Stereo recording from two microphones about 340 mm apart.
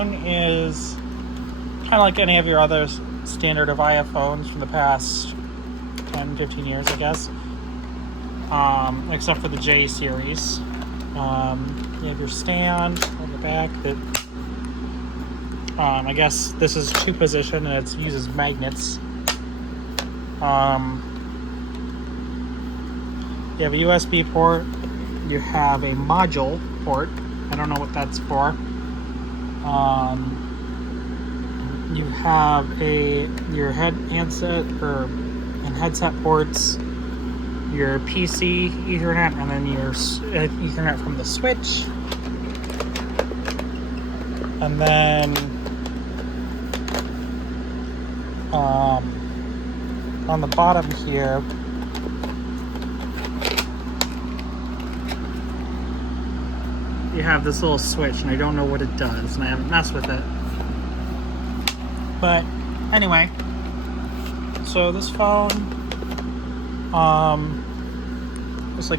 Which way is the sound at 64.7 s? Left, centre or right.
Centre.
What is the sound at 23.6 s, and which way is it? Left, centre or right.
Speech, centre.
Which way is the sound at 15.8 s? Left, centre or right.
Centre.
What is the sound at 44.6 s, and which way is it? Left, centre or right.
Speech, centre.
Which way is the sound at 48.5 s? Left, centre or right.
Centre.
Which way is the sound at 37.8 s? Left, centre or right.
Centre.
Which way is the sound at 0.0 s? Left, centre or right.
Centre.